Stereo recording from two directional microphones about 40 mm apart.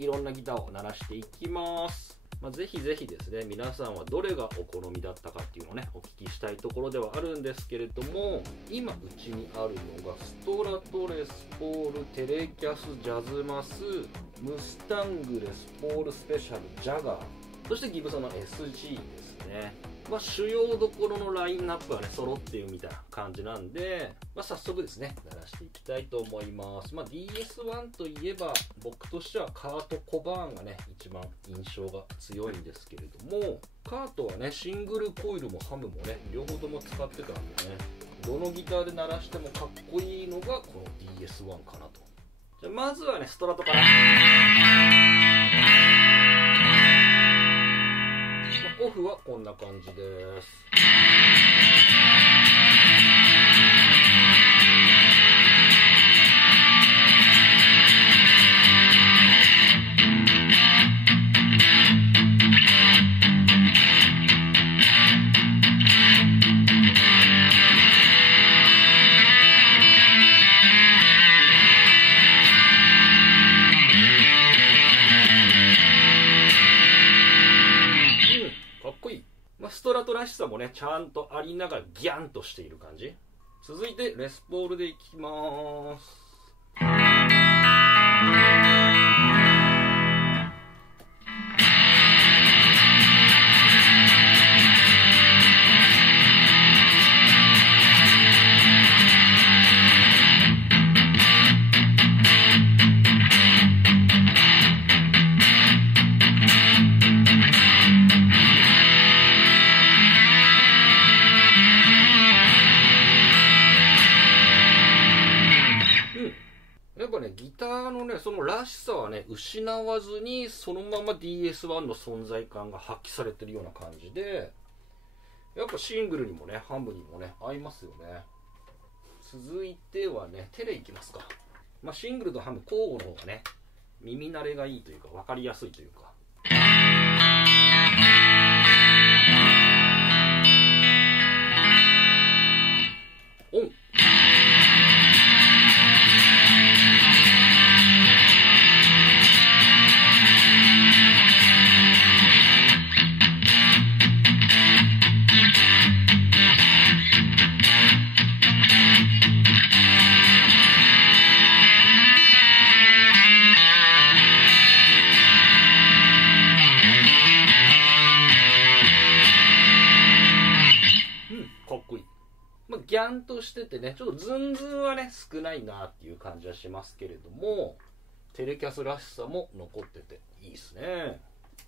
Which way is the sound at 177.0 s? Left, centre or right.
Right.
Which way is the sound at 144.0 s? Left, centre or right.
Left.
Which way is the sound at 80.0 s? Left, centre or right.
Right.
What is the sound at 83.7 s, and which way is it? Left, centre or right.
Speech, right.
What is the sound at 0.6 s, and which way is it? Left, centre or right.
Speech, centre.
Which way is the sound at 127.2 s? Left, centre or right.
Right.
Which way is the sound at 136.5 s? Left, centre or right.
Left.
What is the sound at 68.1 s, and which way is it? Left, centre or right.
Music, left.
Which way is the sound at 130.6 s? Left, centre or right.
Centre.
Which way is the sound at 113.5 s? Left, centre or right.
Left.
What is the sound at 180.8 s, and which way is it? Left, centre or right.
Speech, centre.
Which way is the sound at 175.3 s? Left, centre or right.
Centre.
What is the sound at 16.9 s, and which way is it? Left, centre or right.
Speech, right.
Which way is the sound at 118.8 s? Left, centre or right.
Centre.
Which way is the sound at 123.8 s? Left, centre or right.
Centre.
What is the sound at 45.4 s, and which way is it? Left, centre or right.
Music, left.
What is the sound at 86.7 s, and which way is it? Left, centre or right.
Music, left.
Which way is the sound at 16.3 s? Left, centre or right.
Right.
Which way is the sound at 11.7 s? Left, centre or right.
Centre.